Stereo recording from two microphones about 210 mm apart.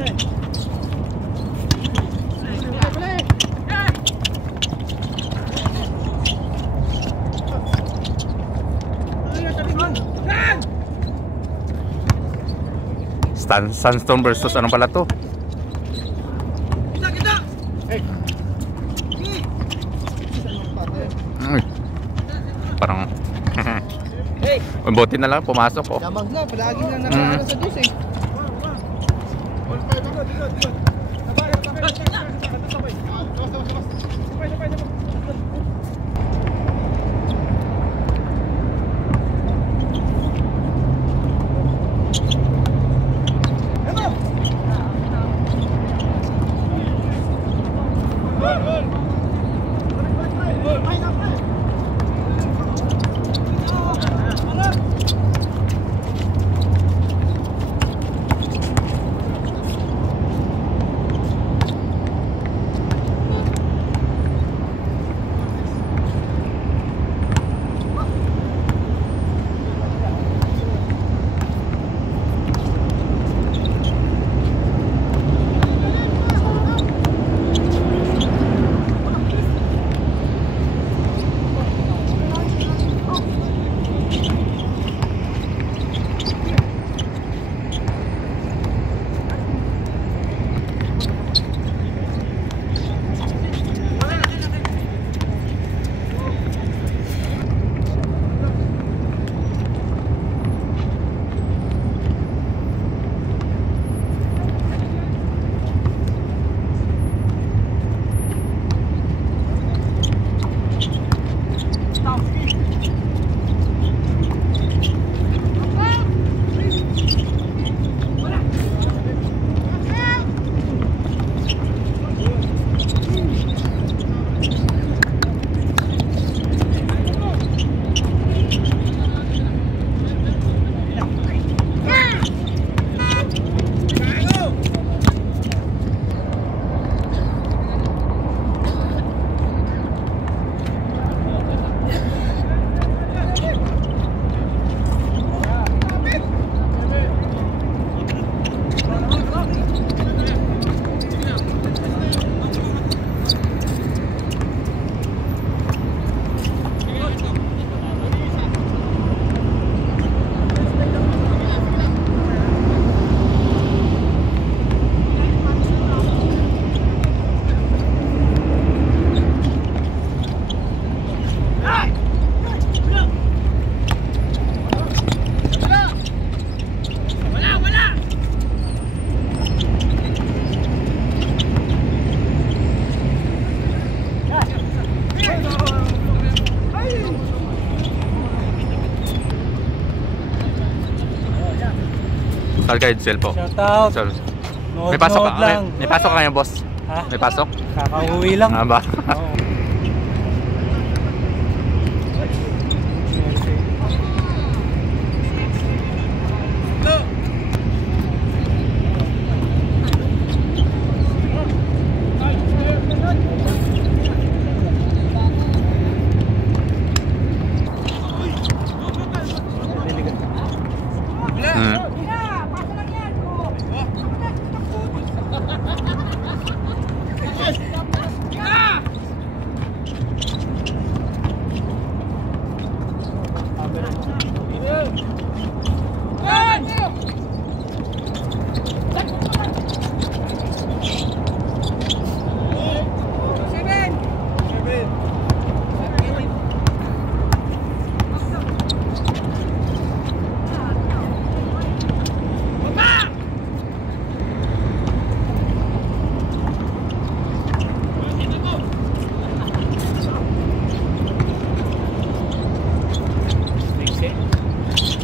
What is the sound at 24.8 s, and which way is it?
Speech, centre (ahead or behind).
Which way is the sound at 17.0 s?
50° right (ahead or behind).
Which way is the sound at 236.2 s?
25° right (ahead or behind).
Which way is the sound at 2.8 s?
Centre (ahead or behind).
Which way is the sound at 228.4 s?
55° right (ahead or behind).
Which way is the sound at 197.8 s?
5° right (ahead or behind).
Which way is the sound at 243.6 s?
50° left (ahead or behind).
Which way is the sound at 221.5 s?
15° right (ahead or behind).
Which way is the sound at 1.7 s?
Centre (ahead or behind).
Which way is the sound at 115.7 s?
30° right (ahead or behind).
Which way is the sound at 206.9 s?
40° left (ahead or behind).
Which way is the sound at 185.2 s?
5° left (ahead or behind).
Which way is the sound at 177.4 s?
55° right (ahead or behind).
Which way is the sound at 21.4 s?
15° left (ahead or behind).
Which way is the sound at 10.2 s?
55° left (ahead or behind).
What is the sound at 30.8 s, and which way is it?
Basketball bounce, 15° right (ahead or behind).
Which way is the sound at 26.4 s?
40° right (ahead or behind).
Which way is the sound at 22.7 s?
Centre (ahead or behind).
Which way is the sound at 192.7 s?
5° left (ahead or behind).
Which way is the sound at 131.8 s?
45° right (ahead or behind).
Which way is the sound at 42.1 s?
Centre (ahead or behind).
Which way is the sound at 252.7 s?
55° right (ahead or behind).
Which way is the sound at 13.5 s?
10° left (ahead or behind).